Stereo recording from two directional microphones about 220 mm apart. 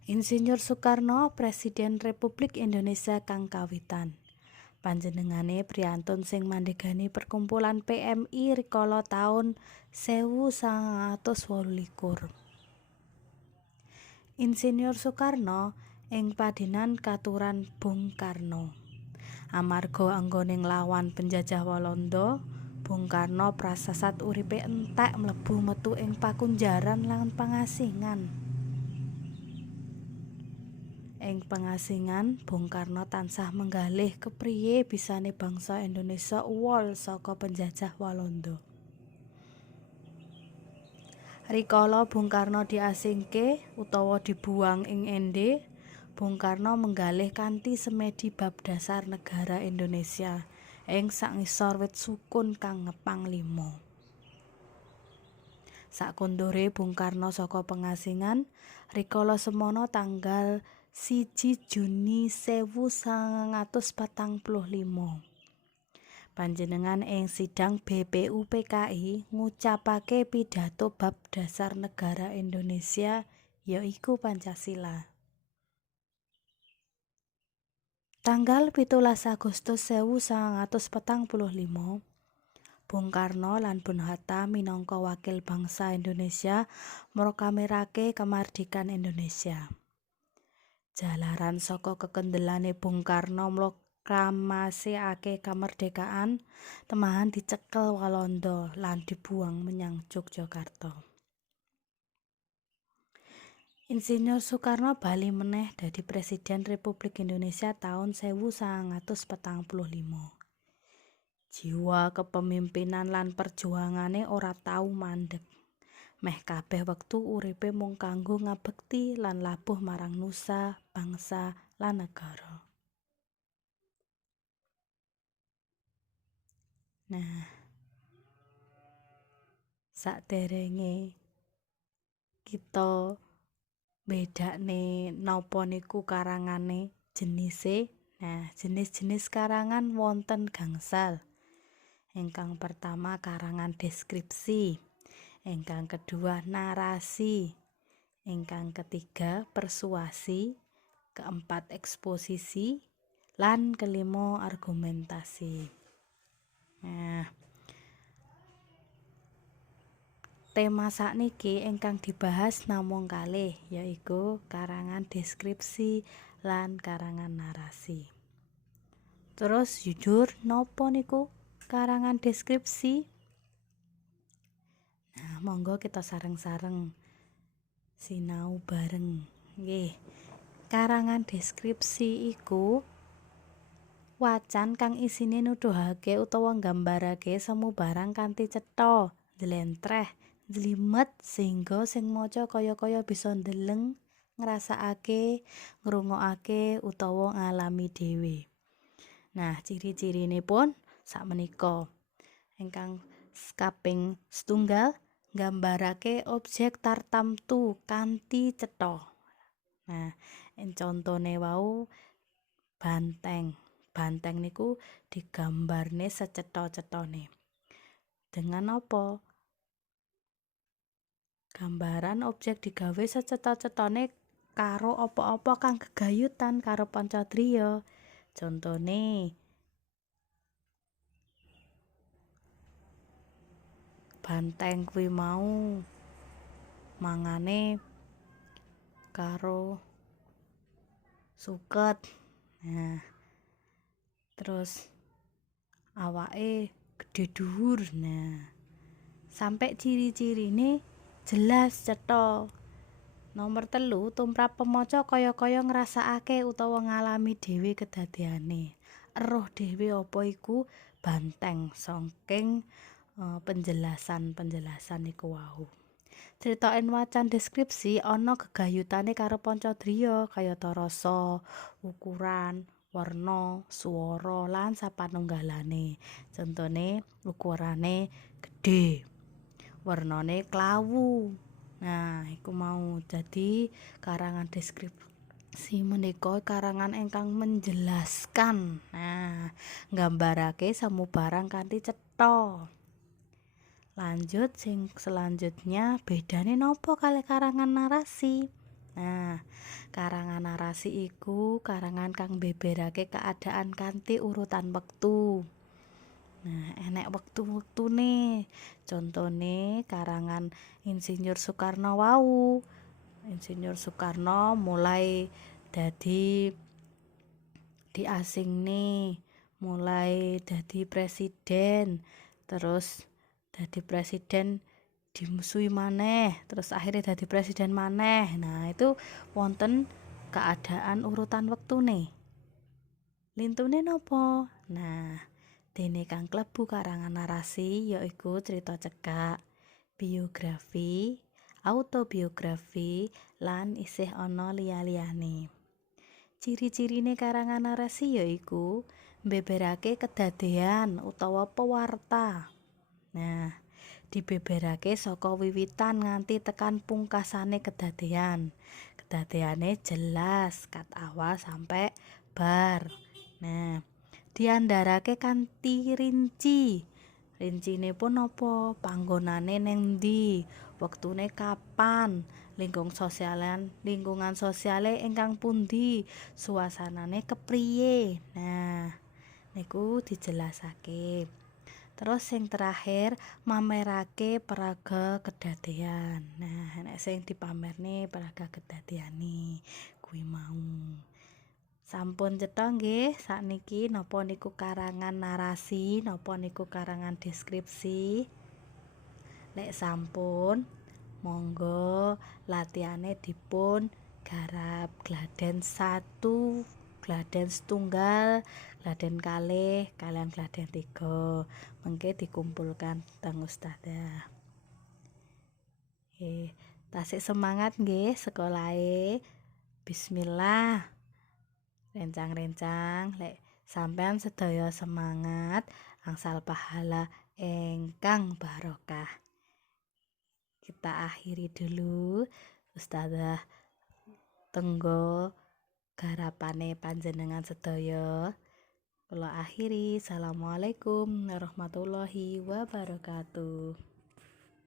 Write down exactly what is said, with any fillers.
Insinyur Soekarno, Presiden Republik Indonesia kang kawitan. Panjenengane priyantun sing mandhegani perkumpulan P M I rikala taun sewu sangang atus wolulikur. Insinyur Soekarno ing padinan katuran Bung Karno. Amarga anggone nglawan penjajah Walanda, Bung Karno prasasat uripe entek mlebu metu ing pakunjaran lan pangasingan. Ing pengasingan, Bung Karno tansah menggalih kepriye bisane bangsa Indonesia uwol saka penjajah Walanda. Rikala Bung Karno diasingke utawa dibuang ing Ende, Bung Karno menggalih kanthi semedi bab dasar negara Indonesia ing sangisor wit sukun kang ngepang lima. Sakundure Bung Karno saka pengasingan, rikala semono tanggal siji Juni sewu sangang atus patang puluh lima. Panjenengan ing sidang B P U P K I ngucapake pidato bab dasar negara Indonesia yaiku Pancasila. Tanggal pitulas Agustus sewu sangang atus patang puluh lima, Bung Karno lan Bun Hatta minangka wakil bangsa Indonesia mroklamirake kamardikan Indonesia. Jalaran saka kekendelane Bung Karno mroklamasikake kamardikaan, temahan dicekel Walanda lan dibuang menyang Yogyakarta. Insinyur Soekarno bali meneh dadi Presiden Republik Indonesia taun sewu sangang atus patang puluh lima. Jiwa kepemimpinan lan perjuangane ora tau mandeg. Meh kabeh wektu uripe mung kanggo ngabekti lan labuh marang nusa, bangsa, lan negara. Nah, sakderenge kita bedakne napa niku karangane jenise. Nah, jenis-jenis karangan wonten gangsal. Ingkang pertama karangan deskripsi. Ingkang kedua narasi, ingkang ketiga persuasi, keempat eksposisi, lan kelima argumentasi. Nah, tema sakniki ingkang dibahas namung kalih, yaiku karangan deskripsi lan karangan narasi. Terus jujur napa niku karangan deskripsi? Nah, monggo kita sareng-sareng sinau bareng. Nggih. Karangan deskripsi iku wacan kang isine nuduhake utawa nggambarake semu barang kanthi cetha, jlentreh, jlimet sehingga sing maca kaya-kaya bisa ndeleng, ngrasakake, ngrungokake utawa ngalami dhewe. Nah, ciri-cirine pun sakmenika. Ingkang kaping setunggal nggambarake objek tartamtu kanthi cetha. Nah, ing contone wau banteng. Banteng niku digambarne secetha-cethane. Dengan apa? Gambaran objek digawe secetha-cethane karo apa-apa kang gegayutan karo Pancadriya. Contone Banteng kuwi mau mangane karo suket. Nah, terus awake gede dhuwur. Nah, sampai ciri-cirine jelas cetha. Nomor telu, tumrap pemaca kaya-kaya ngrasakake utawa ngalami dhewe kedadeane. Eroh dhewe apa iku banteng saking uh, penjelasan-penjelasan iku wau. Critoken wacan deskripsi ana gegayutane karo Pancadriya kayata rasa, ukuran, warna, swara lan sapanunggalane. Contone ukurane gedhe, warnane klawu. Nah, iku mau jadi karangan deskripsi menika karangan ingkang menjelaskan. Nah, nggambarake samubarang kanthi cetha. Lanjut sing selanjutnya, bedane nopo kalih karangan narasi? Nah, karangan narasi iku karangan kang beberake keadaan kanthi urutan wektu. Nah, enek wektu-wektune. Contone karangan Insinyur Soekarno wau. Insinyur Soekarno mulai dadi diasingne, mulai dadi presiden, terus dadi presiden dimusuhi maneh, terus akhirnya dadi presiden maneh. Nah, itu wonten keadaan urutan wektune. Lintune nopo? Nah, dene kang klebu karangan narasi yaiku crita cekak, biografi, autobiografi, lan isih ana liya-liyane. Ciri-cirine karangan narasi yaiku mbeberake kedadean utawa pewarta. Nah, dibeberake saka wiwitan nganti tekan pungkasane kedadean. Kedadeane jelas kat awal sampai bar. Nah, diandharake kanthi rinci. Rincine pun apa? Panggonane ning ndi, wektune kapan, lingkung sosialan, lingkungan sosiale ingkang pundi, suasanane kepriye. Nah, niku dijelasake. Terus sing terakhir mamerake peraga kedadean. Nah, nek sing dipamerne peraga kedadeane kuwi mau. Sampun cetha nggih sakniki napa niku karangan narasi, napa niku karangan deskripsi. Lek sampun, monggo latihane dipun garap gladen satu, gladen setunggal, gladen kalih, kalian gladen tiga. Mengke dikumpulkan teng ustadzah. Eh, tasik semangat nggih sekolahe. Bismillah. Rencang-rencang lek sampean sedaya semangat angsal pahala engkang barokah. Kita akhiri dulu ustadzah tenggo garapane panjenengan sedaya. Kula akhiri. Assalamualaikum warahmatullahi wabarakatuh.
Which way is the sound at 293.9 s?
45° left (ahead or behind).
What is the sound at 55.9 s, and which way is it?
Speech, 40° left (ahead or behind).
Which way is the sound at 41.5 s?
40° left (ahead or behind).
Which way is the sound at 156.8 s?
45° left (ahead or behind).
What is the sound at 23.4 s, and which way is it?
A woman's voice, 40° left (ahead or behind).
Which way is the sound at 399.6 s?
40° left (ahead or behind).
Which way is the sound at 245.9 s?
45° left (ahead or behind).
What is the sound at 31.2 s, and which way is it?
A woman's voice, 45° left (ahead or behind).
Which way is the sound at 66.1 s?
45° left (ahead or behind).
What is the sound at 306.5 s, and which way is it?
Speech, 45° left (ahead or behind).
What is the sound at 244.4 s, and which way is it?
Speech, 45° left (ahead or behind).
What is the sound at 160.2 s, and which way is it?
A woman's voice, 40° left (ahead or behind).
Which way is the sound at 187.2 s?
40° left (ahead or behind).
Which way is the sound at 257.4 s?
45° left (ahead or behind).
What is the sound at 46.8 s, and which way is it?
Speech, 40° left (ahead or behind).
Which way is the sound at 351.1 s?
45° left (ahead or behind).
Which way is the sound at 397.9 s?
45° left (ahead or behind).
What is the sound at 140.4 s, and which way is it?
A woman's voice, 40° left (ahead or behind).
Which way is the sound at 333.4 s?
45° left (ahead or behind).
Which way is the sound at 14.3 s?
40° left (ahead or behind).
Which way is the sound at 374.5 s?
45° left (ahead or behind).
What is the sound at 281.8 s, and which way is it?
A woman's voice, 45° left (ahead or behind).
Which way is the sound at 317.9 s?
45° left (ahead or behind).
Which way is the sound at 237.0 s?
40° left (ahead or behind).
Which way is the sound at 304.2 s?
40° left (ahead or behind).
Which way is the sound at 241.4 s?
40° left (ahead or behind).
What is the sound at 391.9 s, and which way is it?
A woman's voice, 45° left (ahead or behind).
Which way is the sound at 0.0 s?
35° left (ahead or behind).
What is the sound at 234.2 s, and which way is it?
Speech, 40° left (ahead or behind).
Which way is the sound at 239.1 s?
40° left (ahead or behind).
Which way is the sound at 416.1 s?
50° left (ahead or behind).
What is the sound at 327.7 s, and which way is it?
Speech, 45° left (ahead or behind).